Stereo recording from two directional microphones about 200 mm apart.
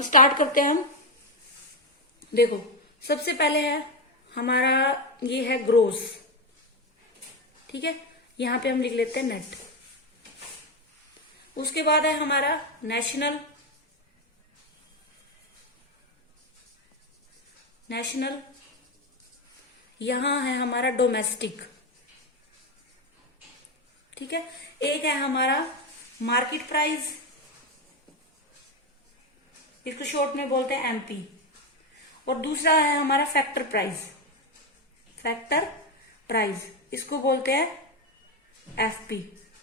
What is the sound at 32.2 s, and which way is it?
A woman's voice, 55° left (ahead or behind).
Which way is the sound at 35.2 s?
55° left (ahead or behind).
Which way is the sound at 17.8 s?
60° left (ahead or behind).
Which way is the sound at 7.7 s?
55° left (ahead or behind).